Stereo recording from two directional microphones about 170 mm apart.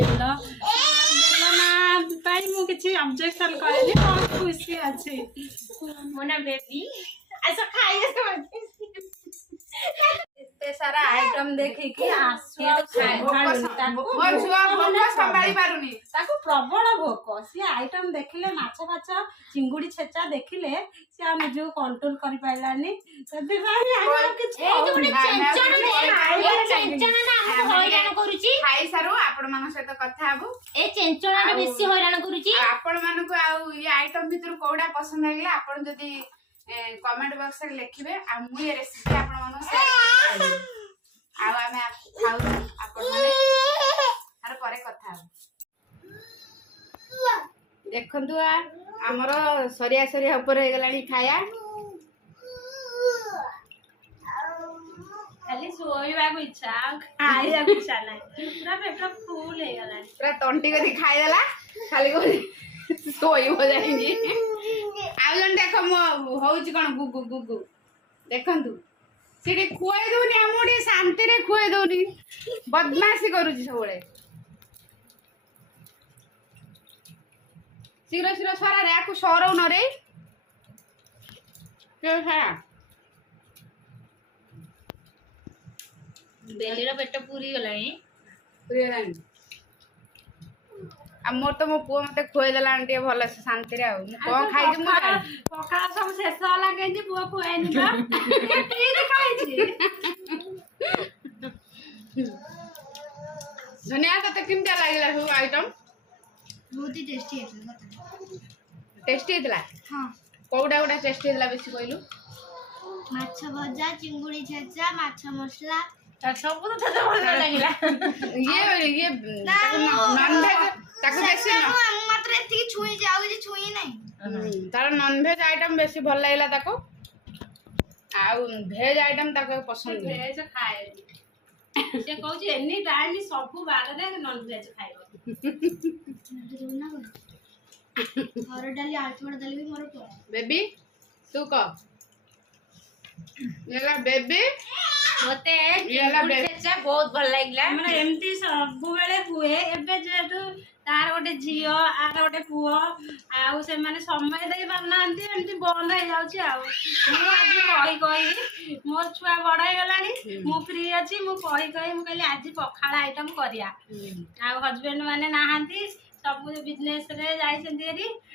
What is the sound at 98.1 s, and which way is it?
Speech, 30° left (ahead or behind).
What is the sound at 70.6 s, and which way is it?
A child's voice, 55° left (ahead or behind).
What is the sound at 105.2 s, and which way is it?
A woman's voice, 50° left (ahead or behind).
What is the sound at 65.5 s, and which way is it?
A woman's voice, 65° left (ahead or behind).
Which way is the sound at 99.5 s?
30° left (ahead or behind).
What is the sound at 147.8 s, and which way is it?
A woman's voice, 55° left (ahead or behind).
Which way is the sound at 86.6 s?
10° right (ahead or behind).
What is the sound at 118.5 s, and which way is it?
Speech, 50° left (ahead or behind).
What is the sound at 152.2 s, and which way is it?
Female singing, 60° left (ahead or behind).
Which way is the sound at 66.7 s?
35° left (ahead or behind).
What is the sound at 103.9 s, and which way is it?
A woman's voice, 55° left (ahead or behind).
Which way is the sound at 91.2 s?
5° left (ahead or behind).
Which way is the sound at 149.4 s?
35° left (ahead or behind).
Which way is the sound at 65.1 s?
45° left (ahead or behind).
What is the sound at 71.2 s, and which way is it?
A woman's voice, 15° left (ahead or behind).